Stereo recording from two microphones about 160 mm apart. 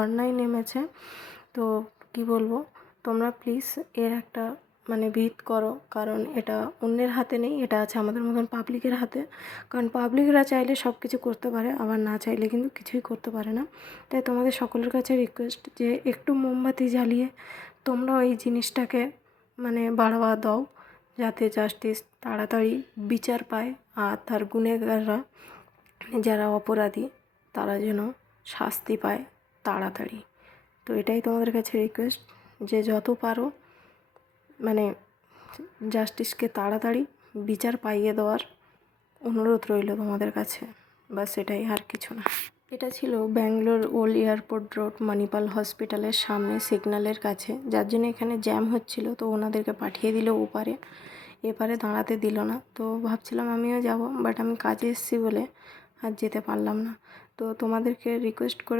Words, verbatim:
বন্যায় নেমেছে। তো কি বলবো, তোমরা প্লিজ এর একটা মানে ভিত করো, কারণ এটা অন্যের হাতে নেই, এটা আছে আমাদের মতন পাবলিকের হাতে। কারণ পাবলিকরা চাইলে সব কিছু করতে পারে, আবার না চাইলে কিন্তু কিছুই করতে পারে না। তাই তোমাদের সকলের কাছে রিকোয়েস্ট যে একটু মোমবাতি জ্বালিয়ে তোমরা এই জিনিসটাকে মানে বাড়াবা দাও, যাতে জাস্টিস তাড়াতাড়ি বিচার পায়, আর তার গুণেগাররা যারা অপরাধী তারা যেন শাস্তি পায় তাড়াতাড়ি। তো এটাই তোমাদের কাছে রিকোয়েস্ট যে যত পারো মানে জাস্টিসকে তাড়াতাড়ি বিচার পাইয়ে দেওয়ার অনুরোধ রইল তোমাদের কাছে, বা সেটাই, আর কিছু না। এটা ছিল Bangalore old airport road Manipal হসপিটালের সামনে সিগন্যালের কাছে, যার জন্য এখানে জ্যাম হচ্ছিল। তো ওনাদেরকে পাঠিয়ে দিল ওপারে, এপারে দাঁড়াতে দিল না। তো ভাবছিলাম আমিও যাব, বাট আমি কাজে এসেছি বলে আর যেতে পারলাম না। তো তোমাদেরকে রিকোয়েস্ট করে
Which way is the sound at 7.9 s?
Centre (ahead or behind).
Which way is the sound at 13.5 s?
5° right (ahead or behind).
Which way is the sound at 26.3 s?
5° left (ahead or behind).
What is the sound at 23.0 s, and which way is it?
Speech, 20° right (ahead or behind).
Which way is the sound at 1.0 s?
Centre (ahead or behind).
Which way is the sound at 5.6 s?
20° right (ahead or behind).